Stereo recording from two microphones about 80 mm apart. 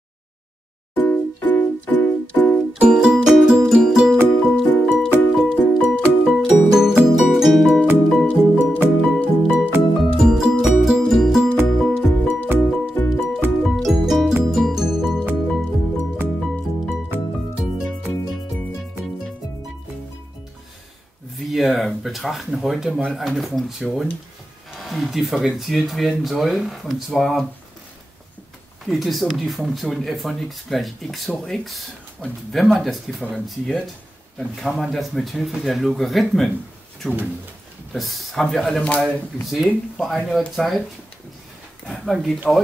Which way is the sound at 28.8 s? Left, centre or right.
Centre.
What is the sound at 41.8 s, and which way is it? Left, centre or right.
Speech, centre.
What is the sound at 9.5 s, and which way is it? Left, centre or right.
Music, centre.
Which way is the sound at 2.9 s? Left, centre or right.
Centre.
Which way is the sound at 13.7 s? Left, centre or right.
Centre.